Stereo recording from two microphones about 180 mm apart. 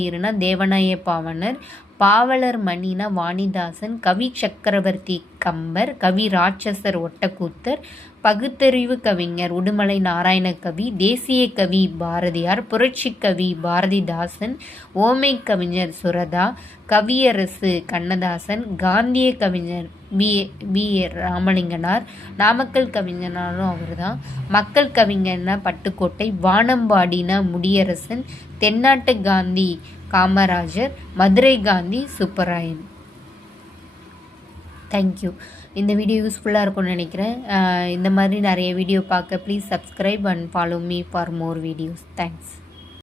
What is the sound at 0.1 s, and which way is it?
A woman's voice, 10° left (ahead or behind).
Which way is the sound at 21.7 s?
10° left (ahead or behind).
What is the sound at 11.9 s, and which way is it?
A woman's voice, 10° left (ahead or behind).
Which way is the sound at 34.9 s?
10° left (ahead or behind).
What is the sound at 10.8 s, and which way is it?
A woman's voice, 35° right (ahead or behind).